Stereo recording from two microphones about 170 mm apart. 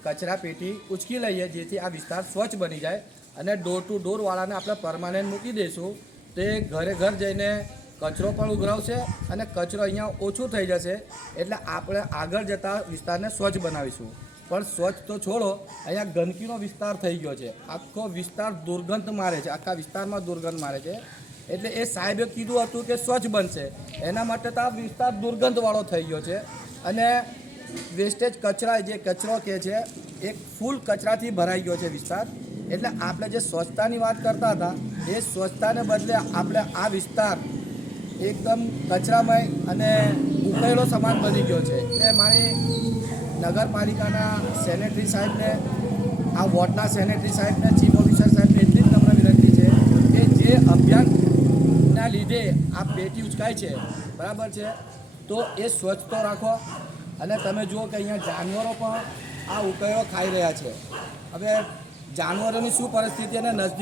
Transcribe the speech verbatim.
કચરા પેટી ઉચકી લઈએ જેથી આ વિસ્તાર સ્વચ્છ બની જાય અને ડોર ટુ ડોર વાળાને આપણે પરમાનન્ટ મૂકી દઈશું તે ઘરે ઘર જઈને કચરો પણ ઉઘરાવશે અને કચરો અહીંયા ઓછું થઈ જશે એટલે આપણે આગળ જતા વિસ્તારને સ્વચ્છ બનાવીશું. પણ સ્વચ્છ તો છોડો, અહીંયા ગંદકીનો વિસ્તાર થઈ ગયો છે. આખો વિસ્તાર દુર્ગંધ મારે છે, આખા વિસ્તારમાં દુર્ગંધ મારે છે. એટલે એ સાહેબે કીધું હતું કે સ્વચ્છ બનશે, એના માટે તો આ વિસ્તાર દુર્ગંધવાળો થઈ ગયો છે. અને વેસ્ટેજ કચરા જે કચરો કહે છે એ ફૂલ કચરાથી ભરાઈ ગયો છે વિસ્તાર. એટલે આપણે જે સ્વચ્છતાની વાત કરતા હતા એ સ્વચ્છતાને બદલે આપણે આ વિસ્તાર એકદમ કચરામય અને ઉકેલો સમાન બની ગયો છે. એટલે મારી નગરપાલિકાના સેનેટરી સાહેબને, આ વોર્ડના સેનેટરી સાહેબને, ચીફ ઓફિસર સાહેબને એટલી જ નમ્ર વિનંતી છે કે જે અભિયાનના લીધે આ પેટી ઉચકાય છે, બરાબર છે, તો એ સ્વચ્છ તો રાખો. અને તમે જુઓ કે અહીંયા જાનવરો પણ આ ઉકેલો ખાઈ રહ્યા છે. હવે જાનવરોની શું પરિસ્થિતિ અને નજદીક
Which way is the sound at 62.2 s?
20° right (ahead or behind).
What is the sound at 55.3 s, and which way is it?
A man's voice, 10° right (ahead or behind).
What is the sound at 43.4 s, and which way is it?
Speech, 15° left (ahead or behind).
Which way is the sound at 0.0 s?
15° left (ahead or behind).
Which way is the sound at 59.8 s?
25° right (ahead or behind).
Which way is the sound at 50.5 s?
15° left (ahead or behind).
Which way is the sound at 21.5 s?
15° left (ahead or behind).